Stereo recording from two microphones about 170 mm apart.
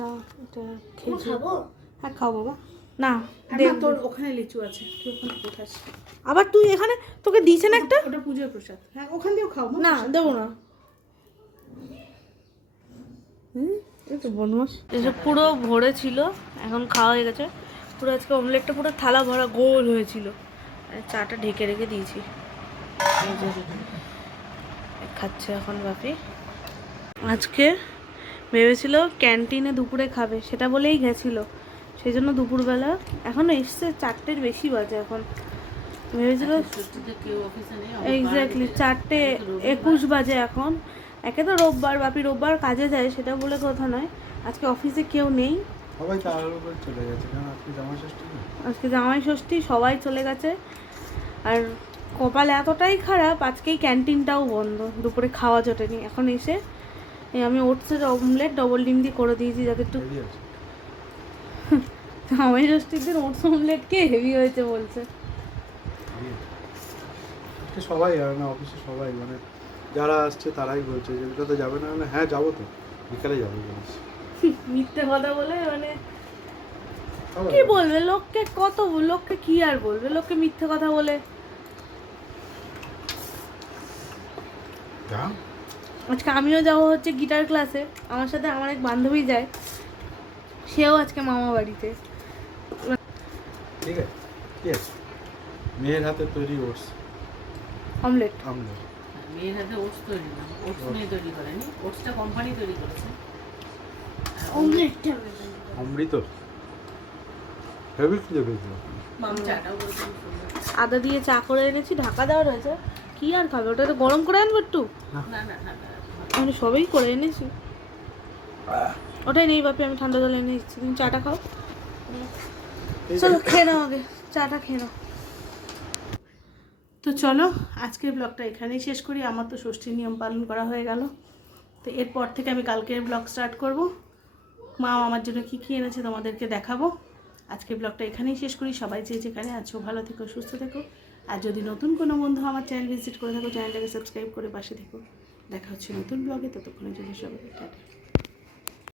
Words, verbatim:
এটা খেজুর খাবো? হ্যাঁ খাও বাবা। না তোর ওখানে লিচু আছে, তুই ওখানে কোথাস। আবার তুই এখানে তোকে দিয়েছে না একটা, ওটা পূজার প্রসাদ। হ্যাঁ ওখান দিয়েও খাও। না দেবো না। হুম এই তো বনমাস। এসব পুরো ভরে ছিল, এখন খাওয়া হয়ে গেছে পুরো। আজকে অমলেটটা পুরো থালা ভরা গোল হয়েছিল। চাটা ঢেকে রেখে দিয়েছি। খাচ্ছে এখন বাপি। আজকে ভেবেছিল ক্যান্টিনে দুপুরে খাবে, সেটা বলেই গেছিল। সেই জন্য দুপুরবেলা এখনও এসছে, চারটের বেশি বাজে এখন। ভেবেছিল এক্স্যাক্টলি চারটে একুশ বাজে এখন। একে তো রোববার, বাপি রোববার কাজে যায়, সেটা বলে কথা নয়। আজকে অফিসে কেউ নেই, সবাই তাড়াহুড়ো চলে গেছে, কারণ আজকে জামাই ষষ্ঠী। আজকে জামাই ষষ্ঠী, সবাই চলে গেছে। আর কপাল এতটাই খারাপ, আজকেই ক্যান্টিনটাও বন্ধ, দুপুরে খাওয়া জোটেনি। এখন এসে আমি ওটসের অমলেট ডবল ডিম দিয়ে করে দিয়েছি, যাতে একটু জামাই ষষ্ঠীর দিন ওটস অমলেট কে হেভি হয়েছে বলছে সবাই। আর না অফিসে সবাই, মানে যারা আসছে তারাই বলছে যে এটা তো যাবে না। মানে হ্যাঁ যাবো তো, বিকালে যাবো বলছি। মিথ্যে কথা বলে, মানে কি বলবে লোককে, কত লোককে কি আর বলবে, লোককে মিথ্যে কথা বলে। আজকে আমিও যাবো হচ্ছে গিটার ক্লাসে, আমার সাথে আমার এক বান্ধবী যায়, সেও আজকে মামা বাড়িতে। ঠিক আছে ঠিক আছে। মেয়ের হাতে তৈরি ওটস অমলেট। অমলেট মেয়ের হাতে ওটস তৈরি না, ওটস মেয়ে তৈরি করেনি, ওটসটা কোম্পানি তৈরি করেছে। অমলেটটা অমৃত হেভি খেয়ে বেজলো। মাম চাটাও করে দিয়েছে, আদা দিয়ে চা করে এনেছি, ঢাকা দেওয়া রয়েছে। কি আর খাবে, ওটা তো গরম করে আনবো একটু। না না না আমি সবই করে এনেছি, ওটাই নেই বাপি, আমি ঠান্ডা জল এনে দিচ্ছি। তুমি চাটা খাও, চলো খেয়ে নাও, আগে চাটা খেয়ে নাও। তো চলো আজকের ব্লগটা এখানেই শেষ করি। আমার তো ষষ্ঠীর নিয়ম পালন করা হয়ে গেল, তো এরপর থেকে আমি কালকের ব্লগ স্টার্ট করব। মা আমার জন্য কী কী এনেছে তোমাদেরকে দেখাবো। আজকের ব্লগটা এখানেই শেষ করি। সবাই যে যেখানে আছো ভালো থেকো, সুস্থ থেকো। আর যদি নতুন কোনো বন্ধু আমার চ্যানেল ভিজিট করে থাকো, চ্যানেলটাকে সাবস্ক্রাইব করে পাশে থেকো। দেখা হচ্ছে নতুন ব্লগে, ততক্ষণের জন্য সবাই টাটা।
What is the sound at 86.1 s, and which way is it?
A woman's voice, centre (ahead or behind).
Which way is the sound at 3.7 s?
75° right (ahead or behind).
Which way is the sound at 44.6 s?
15° left (ahead or behind).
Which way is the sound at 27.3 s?
10° left (ahead or behind).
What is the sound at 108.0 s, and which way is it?
Speech, 5° left (ahead or behind).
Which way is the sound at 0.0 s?
25° right (ahead or behind).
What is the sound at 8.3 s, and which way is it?
A woman's voice, 50° right (ahead or behind).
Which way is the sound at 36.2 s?
10° left (ahead or behind).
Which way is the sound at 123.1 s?
15° left (ahead or behind).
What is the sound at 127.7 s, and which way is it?
A woman's voice, 10° left (ahead or behind).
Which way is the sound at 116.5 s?
40° left (ahead or behind).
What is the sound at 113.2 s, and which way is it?
A woman's voice, 35° left (ahead or behind).